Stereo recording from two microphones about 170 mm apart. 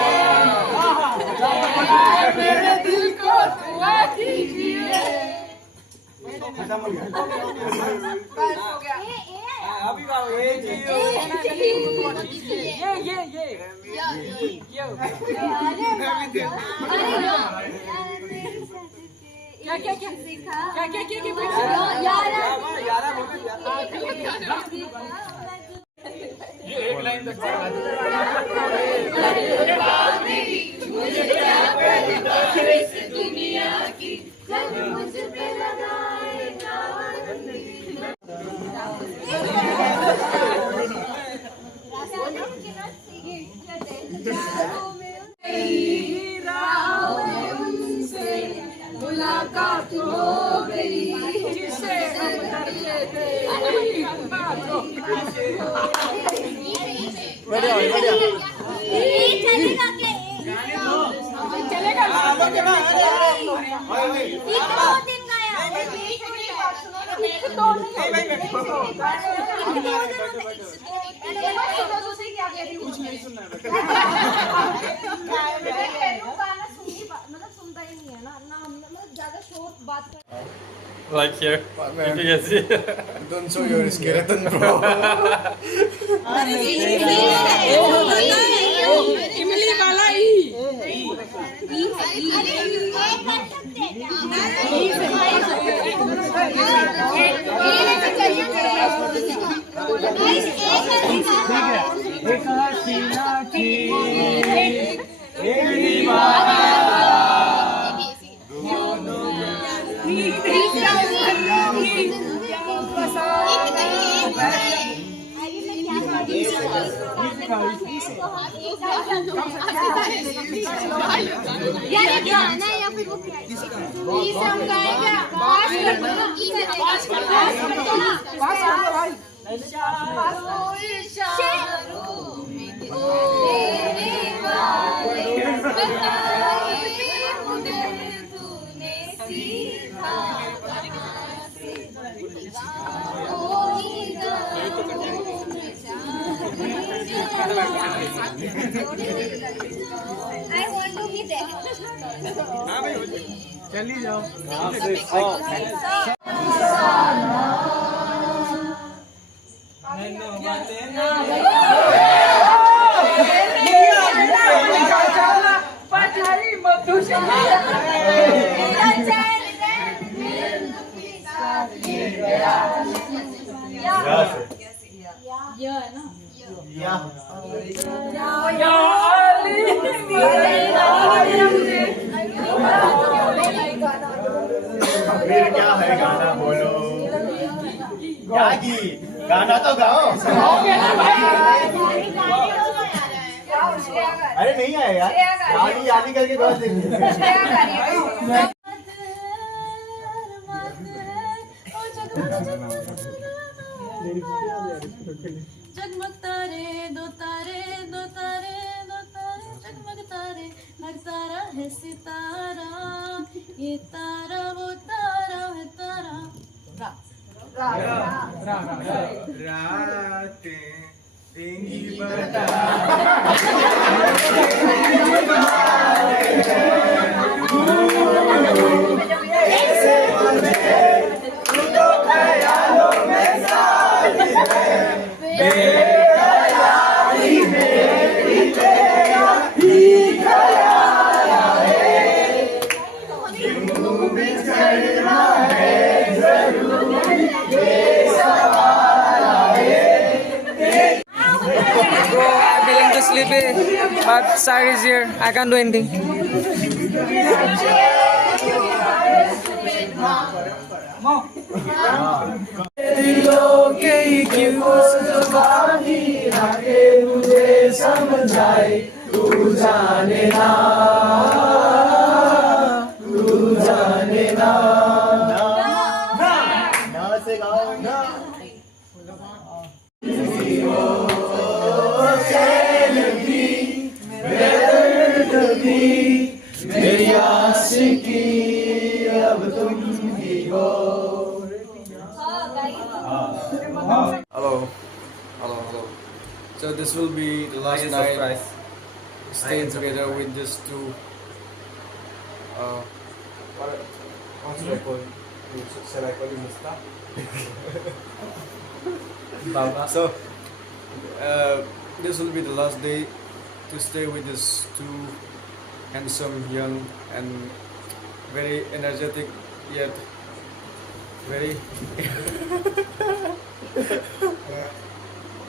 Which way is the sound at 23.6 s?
5° left (ahead or behind).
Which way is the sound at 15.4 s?
20° right (ahead or behind).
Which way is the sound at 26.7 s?
25° right (ahead or behind).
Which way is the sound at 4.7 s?
10° right (ahead or behind).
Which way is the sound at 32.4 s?
50° right (ahead or behind).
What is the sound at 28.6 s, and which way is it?
Chatter, 15° right (ahead or behind).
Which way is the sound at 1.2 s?
Centre (ahead or behind).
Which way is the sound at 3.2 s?
5° right (ahead or behind).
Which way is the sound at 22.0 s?
Centre (ahead or behind).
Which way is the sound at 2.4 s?
10° right (ahead or behind).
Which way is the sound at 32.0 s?
75° right (ahead or behind).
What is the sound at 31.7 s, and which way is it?
Chatter, 50° right (ahead or behind).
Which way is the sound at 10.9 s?
20° right (ahead or behind).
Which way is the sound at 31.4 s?
35° right (ahead or behind).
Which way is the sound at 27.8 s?
5° left (ahead or behind).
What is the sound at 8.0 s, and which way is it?
A woman's voice, centre (ahead or behind).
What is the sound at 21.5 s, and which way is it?
Speech, 20° right (ahead or behind).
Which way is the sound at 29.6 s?
40° right (ahead or behind).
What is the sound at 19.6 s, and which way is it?
A woman's voice, centre (ahead or behind).